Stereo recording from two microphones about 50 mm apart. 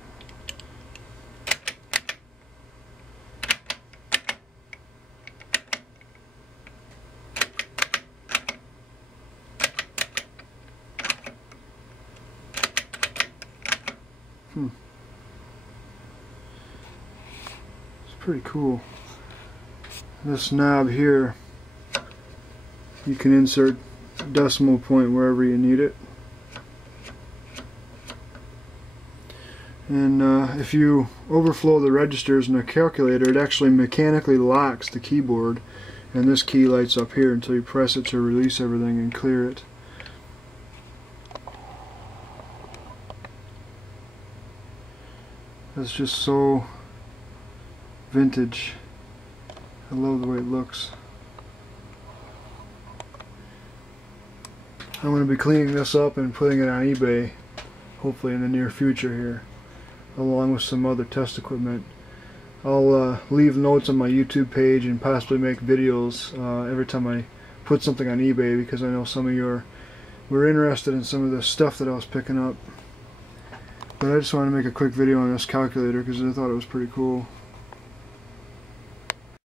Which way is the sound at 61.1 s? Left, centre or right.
Left.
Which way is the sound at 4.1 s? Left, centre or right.
Left.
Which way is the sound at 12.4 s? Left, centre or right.
Left.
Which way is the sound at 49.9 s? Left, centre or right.
Centre.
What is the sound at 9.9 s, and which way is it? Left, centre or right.
Typewriter, left.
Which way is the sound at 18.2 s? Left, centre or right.
Centre.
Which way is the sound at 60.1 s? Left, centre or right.
Centre.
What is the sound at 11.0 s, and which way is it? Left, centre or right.
Typing, left.